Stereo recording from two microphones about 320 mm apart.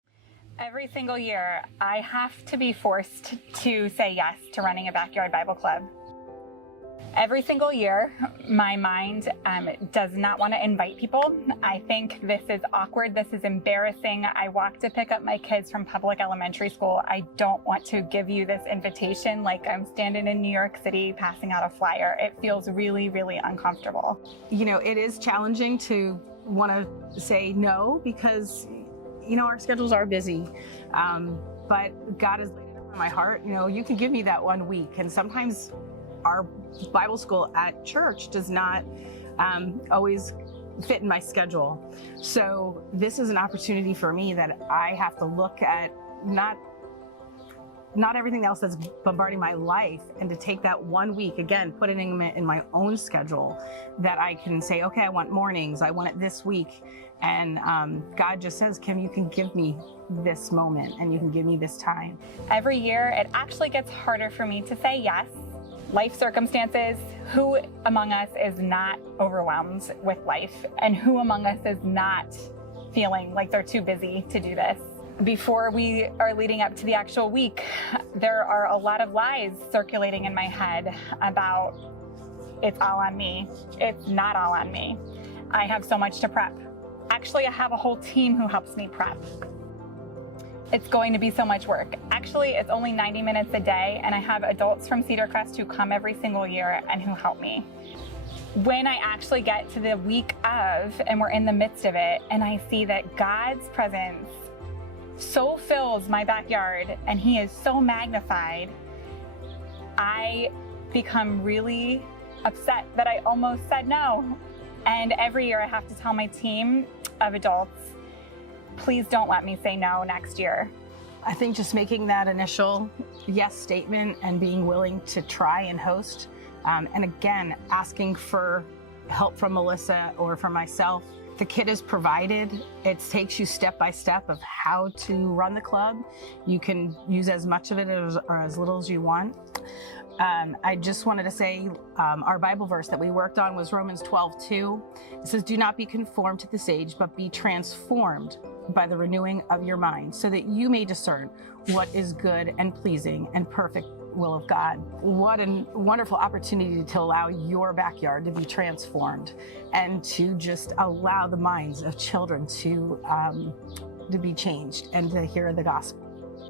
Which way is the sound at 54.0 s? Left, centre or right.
Right.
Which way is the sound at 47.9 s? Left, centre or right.
Right.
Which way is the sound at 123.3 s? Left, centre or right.
Right.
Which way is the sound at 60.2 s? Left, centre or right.
Right.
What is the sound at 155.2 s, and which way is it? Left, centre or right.
Speech, right.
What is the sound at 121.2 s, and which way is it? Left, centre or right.
A woman's voice, right.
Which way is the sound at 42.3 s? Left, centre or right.
Right.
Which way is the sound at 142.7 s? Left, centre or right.
Right.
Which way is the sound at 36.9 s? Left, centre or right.
Right.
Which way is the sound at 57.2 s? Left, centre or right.
Right.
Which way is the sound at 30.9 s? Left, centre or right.
Right.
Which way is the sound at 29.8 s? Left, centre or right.
Right.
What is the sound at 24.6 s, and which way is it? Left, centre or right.
Speech, right.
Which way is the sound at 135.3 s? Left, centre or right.
Right.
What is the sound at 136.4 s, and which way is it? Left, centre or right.
Speech, right.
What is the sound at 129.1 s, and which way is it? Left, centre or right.
Speech, right.